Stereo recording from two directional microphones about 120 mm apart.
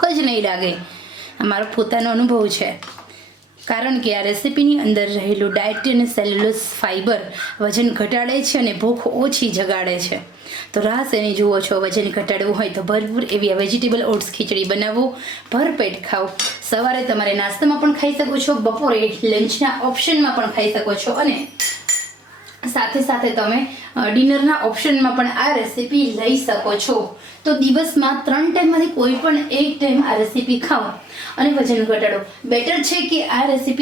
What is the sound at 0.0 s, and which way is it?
A woman's voice, 35° right (ahead or behind).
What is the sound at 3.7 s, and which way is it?
Speech, 40° right (ahead or behind).